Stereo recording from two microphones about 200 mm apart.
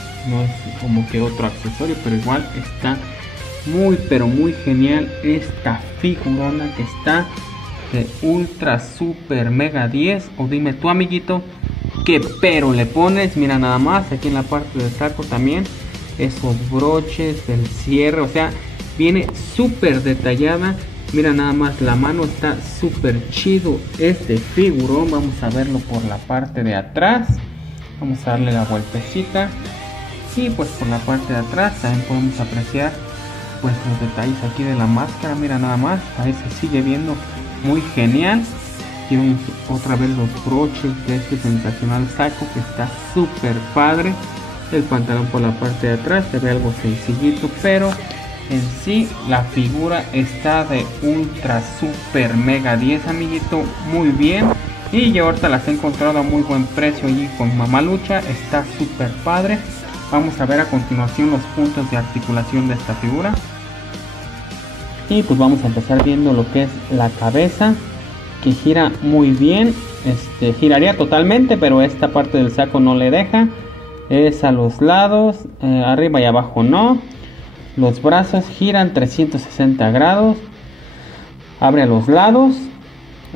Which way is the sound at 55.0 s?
Centre (ahead or behind).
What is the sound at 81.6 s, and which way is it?
Speech, 20° left (ahead or behind).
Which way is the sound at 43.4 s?
5° left (ahead or behind).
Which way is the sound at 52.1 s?
Centre (ahead or behind).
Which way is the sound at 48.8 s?
Centre (ahead or behind).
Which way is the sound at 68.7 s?
15° left (ahead or behind).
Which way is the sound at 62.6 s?
Centre (ahead or behind).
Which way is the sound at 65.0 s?
15° left (ahead or behind).